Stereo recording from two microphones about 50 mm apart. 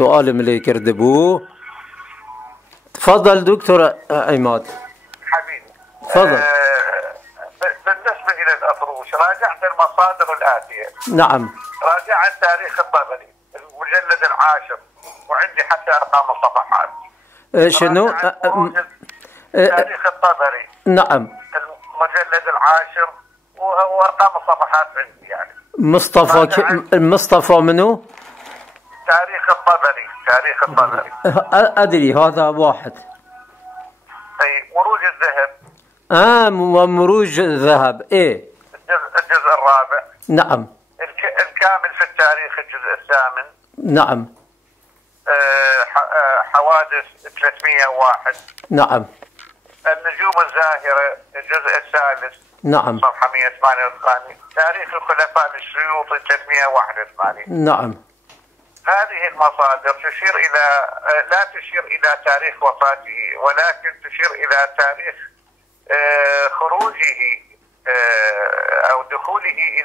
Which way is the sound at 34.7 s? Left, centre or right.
Right.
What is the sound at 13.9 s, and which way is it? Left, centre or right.
Speech, right.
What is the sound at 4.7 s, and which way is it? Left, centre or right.
Music, right.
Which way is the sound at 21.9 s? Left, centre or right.
Right.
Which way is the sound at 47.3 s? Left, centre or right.
Right.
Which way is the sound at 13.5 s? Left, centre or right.
Right.